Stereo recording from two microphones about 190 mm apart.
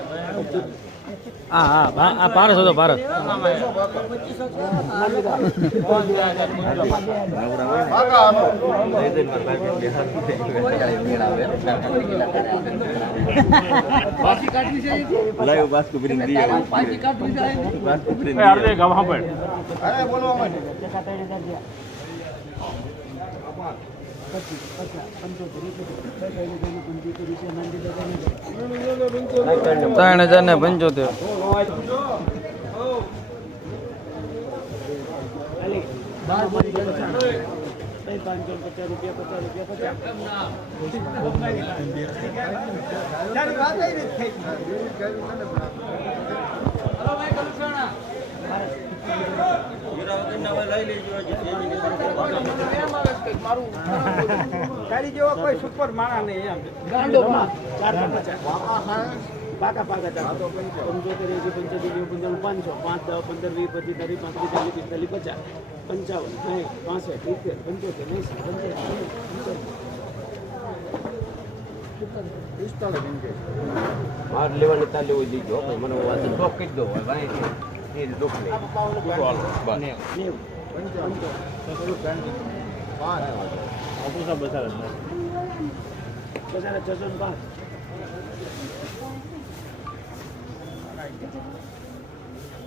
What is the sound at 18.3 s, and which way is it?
A man's voice, 5° left (ahead or behind).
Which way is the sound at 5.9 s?
20° left (ahead or behind).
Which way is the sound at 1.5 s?
20° left (ahead or behind).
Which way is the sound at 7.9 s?
20° left (ahead or behind).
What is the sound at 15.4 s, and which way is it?
A man's voice, 55° left (ahead or behind).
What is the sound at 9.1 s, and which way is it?
A man's voice, 65° left (ahead or behind).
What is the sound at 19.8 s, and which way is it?
Speech, 20° left (ahead or behind).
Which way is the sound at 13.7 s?
50° left (ahead or behind).